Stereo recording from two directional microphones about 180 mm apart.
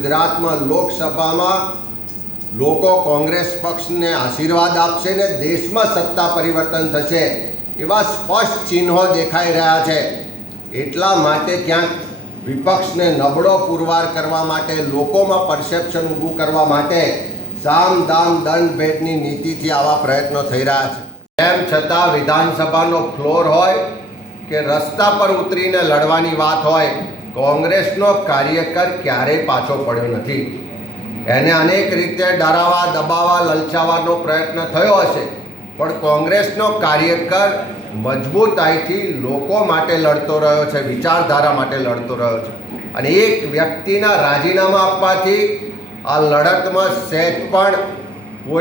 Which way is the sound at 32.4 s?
15° left (ahead or behind).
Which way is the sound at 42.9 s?
20° left (ahead or behind).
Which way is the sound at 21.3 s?
20° left (ahead or behind).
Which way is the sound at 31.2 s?
20° left (ahead or behind).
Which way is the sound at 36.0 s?
20° left (ahead or behind).